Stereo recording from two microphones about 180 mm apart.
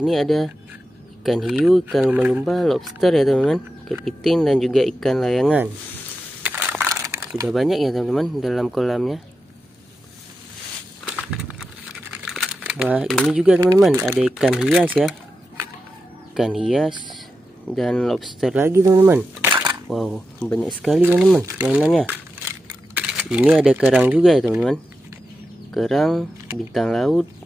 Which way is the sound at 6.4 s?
5° right (ahead or behind).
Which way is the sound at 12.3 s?
Centre (ahead or behind).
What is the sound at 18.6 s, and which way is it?
Speech, 15° right (ahead or behind).